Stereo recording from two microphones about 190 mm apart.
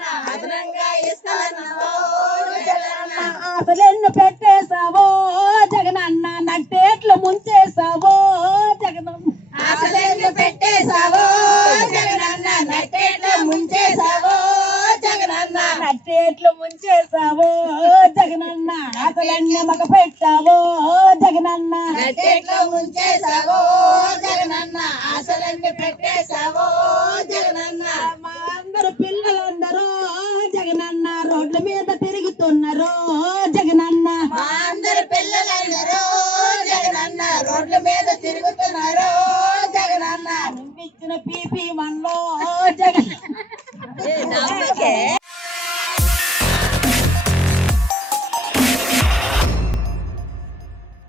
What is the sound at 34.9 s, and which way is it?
Child singing, 45° left (ahead or behind).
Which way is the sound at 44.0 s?
65° left (ahead or behind).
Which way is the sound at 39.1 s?
45° left (ahead or behind).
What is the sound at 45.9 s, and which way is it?
Music, centre (ahead or behind).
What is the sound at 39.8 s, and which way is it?
Child singing, 45° left (ahead or behind).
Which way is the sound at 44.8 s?
55° left (ahead or behind).